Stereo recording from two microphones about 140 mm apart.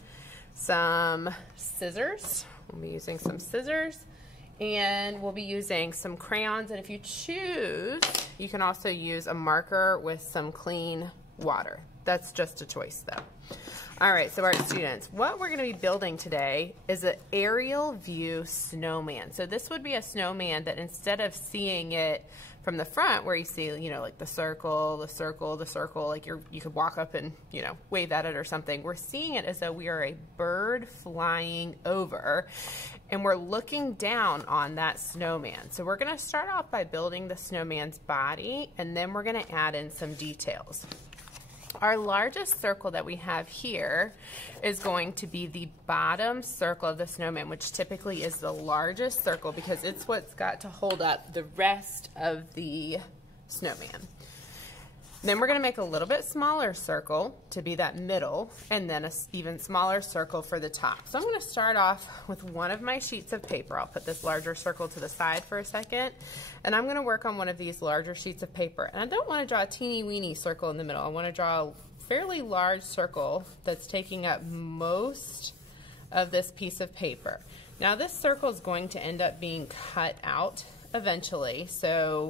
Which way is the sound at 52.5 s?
20° left (ahead or behind).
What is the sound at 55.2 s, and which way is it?
A woman's voice, 20° left (ahead or behind).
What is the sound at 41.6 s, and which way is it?
Speech, 20° left (ahead or behind).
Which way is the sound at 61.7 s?
30° left (ahead or behind).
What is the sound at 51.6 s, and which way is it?
A woman's voice, 15° right (ahead or behind).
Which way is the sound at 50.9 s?
40° right (ahead or behind).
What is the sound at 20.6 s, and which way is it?
A woman's voice, 15° left (ahead or behind).